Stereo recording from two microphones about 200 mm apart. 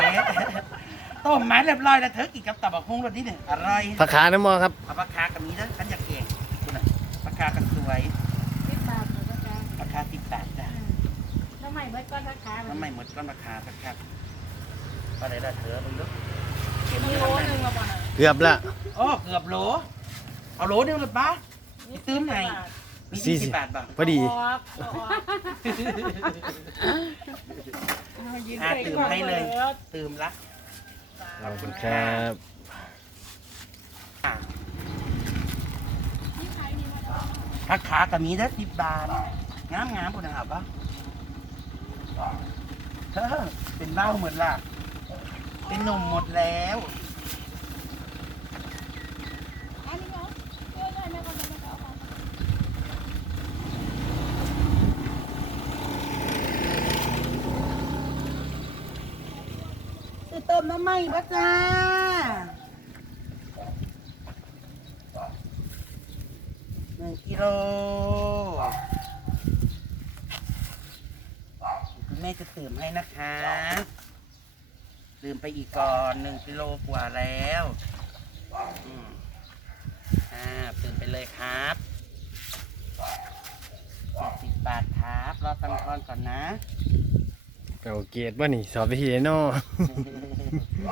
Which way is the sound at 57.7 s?
20° right (ahead or behind).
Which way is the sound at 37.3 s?
Centre (ahead or behind).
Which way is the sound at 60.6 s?
20° right (ahead or behind).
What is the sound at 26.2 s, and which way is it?
Speech, 20° left (ahead or behind).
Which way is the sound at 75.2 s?
5° right (ahead or behind).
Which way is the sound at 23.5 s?
5° right (ahead or behind).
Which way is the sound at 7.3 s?
5° right (ahead or behind).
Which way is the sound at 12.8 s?
5° right (ahead or behind).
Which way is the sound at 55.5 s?
30° left (ahead or behind).